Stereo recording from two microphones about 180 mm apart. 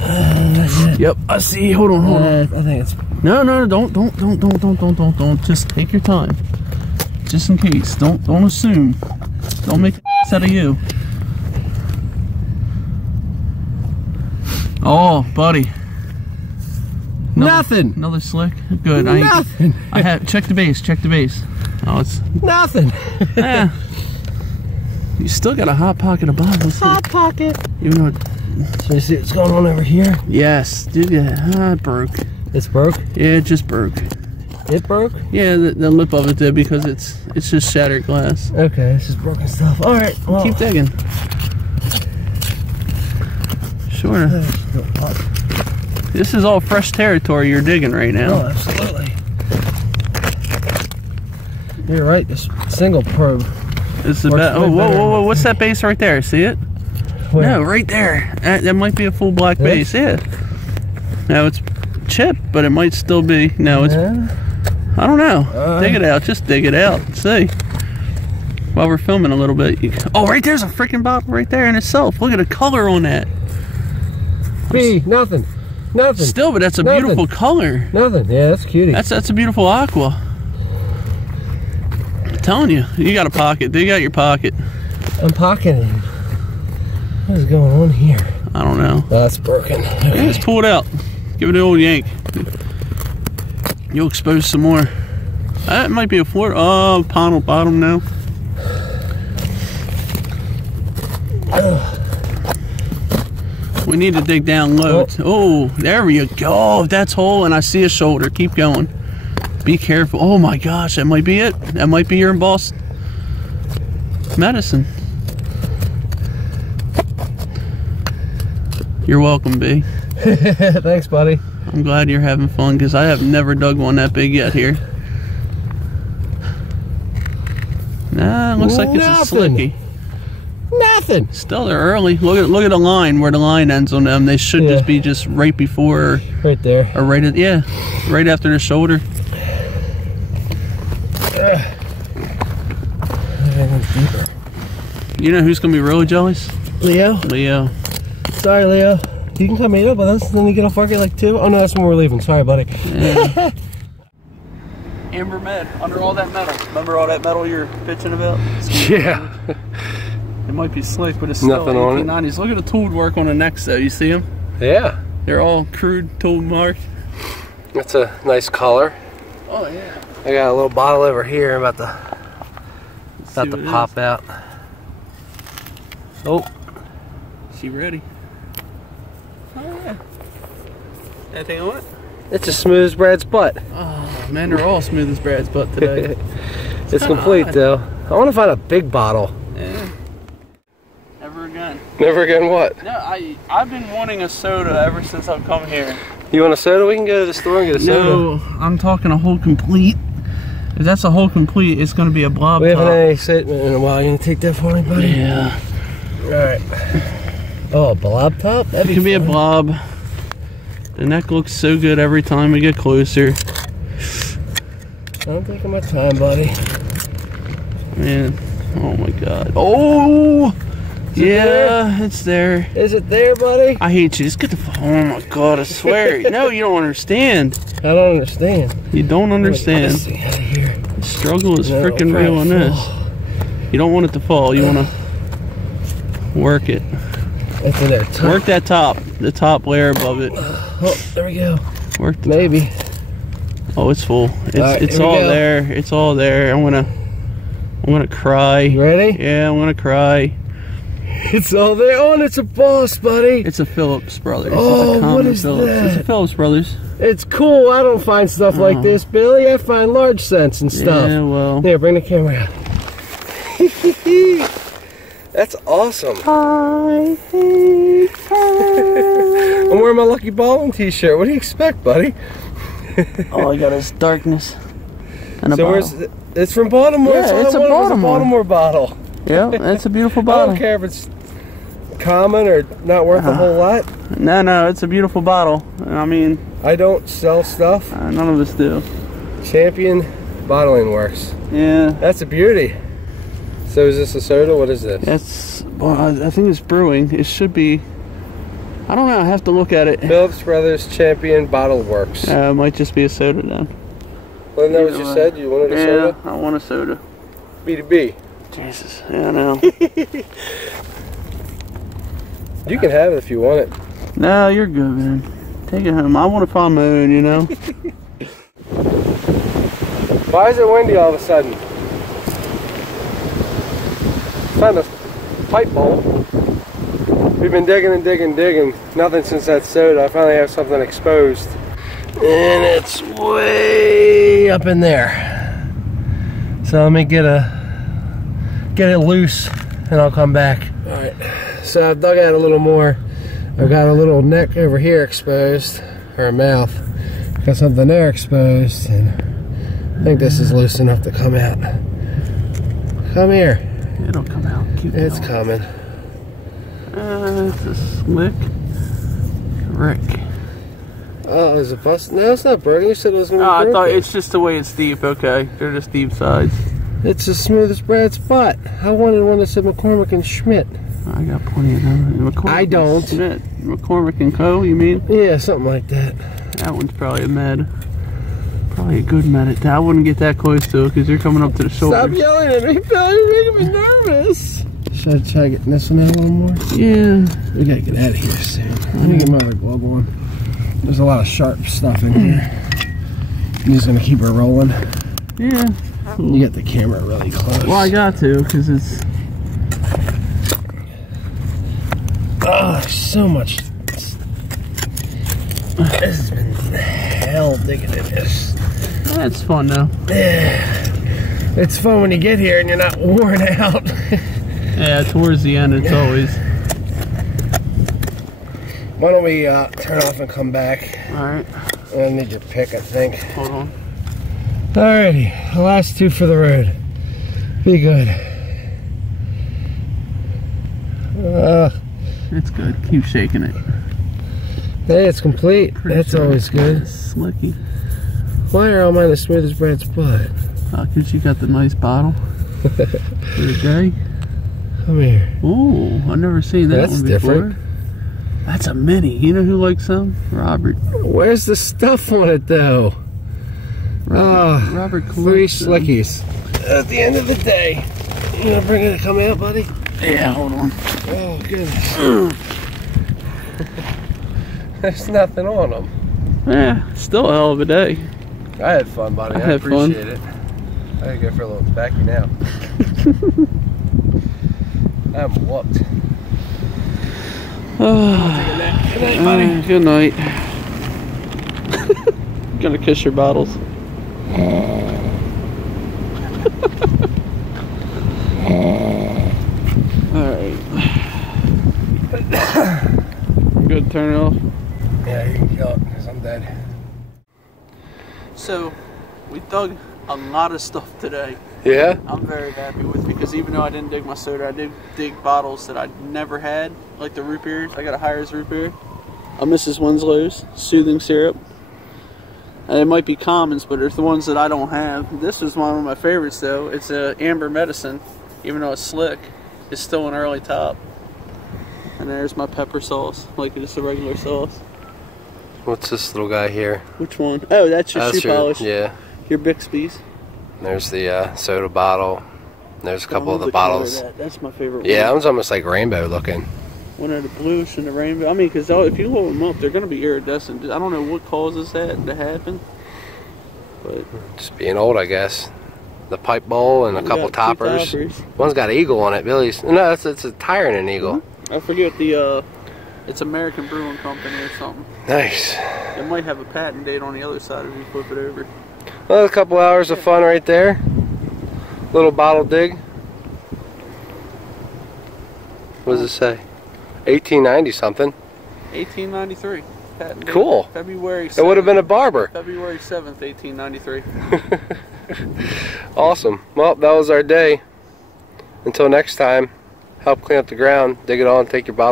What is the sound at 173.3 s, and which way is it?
Speech, 10° left (ahead or behind).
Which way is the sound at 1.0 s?
10° right (ahead or behind).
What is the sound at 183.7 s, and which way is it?
Speech, 60° right (ahead or behind).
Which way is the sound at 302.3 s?
50° left (ahead or behind).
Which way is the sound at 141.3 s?
45° left (ahead or behind).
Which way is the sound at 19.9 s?
5° left (ahead or behind).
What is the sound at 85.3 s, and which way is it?
Speech, 35° left (ahead or behind).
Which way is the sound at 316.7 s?
55° left (ahead or behind).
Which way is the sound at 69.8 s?
5° left (ahead or behind).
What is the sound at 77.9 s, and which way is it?
Speech, 30° left (ahead or behind).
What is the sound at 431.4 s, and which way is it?
Speech, 45° left (ahead or behind).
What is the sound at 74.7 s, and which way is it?
Speech, 35° left (ahead or behind).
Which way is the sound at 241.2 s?
50° left (ahead or behind).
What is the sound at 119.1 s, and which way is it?
Speech, 10° right (ahead or behind).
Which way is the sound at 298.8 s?
50° left (ahead or behind).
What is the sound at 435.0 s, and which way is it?
Speech, 55° left (ahead or behind).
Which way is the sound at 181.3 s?
60° right (ahead or behind).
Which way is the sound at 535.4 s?
Centre (ahead or behind).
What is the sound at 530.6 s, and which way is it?
Speech, centre (ahead or behind).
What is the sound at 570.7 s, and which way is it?
Speech, 5° left (ahead or behind).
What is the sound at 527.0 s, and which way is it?
Speech, 45° left (ahead or behind).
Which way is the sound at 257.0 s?
45° left (ahead or behind).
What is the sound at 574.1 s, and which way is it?
Speech, 5° right (ahead or behind).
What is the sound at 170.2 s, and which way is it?
Speech, centre (ahead or behind).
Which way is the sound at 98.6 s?
25° left (ahead or behind).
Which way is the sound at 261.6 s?
40° left (ahead or behind).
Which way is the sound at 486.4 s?
Centre (ahead or behind).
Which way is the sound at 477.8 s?
15° left (ahead or behind).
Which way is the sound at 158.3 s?
Centre (ahead or behind).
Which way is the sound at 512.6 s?
30° left (ahead or behind).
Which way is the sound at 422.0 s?
50° left (ahead or behind).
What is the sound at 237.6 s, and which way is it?
Speech, 40° left (ahead or behind).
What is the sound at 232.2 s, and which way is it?
Speech, centre (ahead or behind).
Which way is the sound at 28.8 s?
35° left (ahead or behind).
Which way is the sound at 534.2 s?
35° left (ahead or behind).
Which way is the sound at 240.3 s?
50° left (ahead or behind).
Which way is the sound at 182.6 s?
Centre (ahead or behind).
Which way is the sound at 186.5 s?
Centre (ahead or behind).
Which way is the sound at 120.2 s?
40° left (ahead or behind).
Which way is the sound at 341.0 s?
60° left (ahead or behind).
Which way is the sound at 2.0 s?
35° left (ahead or behind).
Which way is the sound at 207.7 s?
45° left (ahead or behind).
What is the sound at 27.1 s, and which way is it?
Speech, 35° left (ahead or behind).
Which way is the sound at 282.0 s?
15° right (ahead or behind).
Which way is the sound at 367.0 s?
60° left (ahead or behind).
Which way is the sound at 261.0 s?
25° left (ahead or behind).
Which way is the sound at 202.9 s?
15° left (ahead or behind).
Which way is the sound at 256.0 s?
25° left (ahead or behind).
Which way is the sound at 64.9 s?
10° left (ahead or behind).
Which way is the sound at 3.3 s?
10° right (ahead or behind).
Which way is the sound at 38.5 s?
50° left (ahead or behind).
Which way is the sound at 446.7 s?
60° left (ahead or behind).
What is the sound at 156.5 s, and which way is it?
Speech, 20° right (ahead or behind).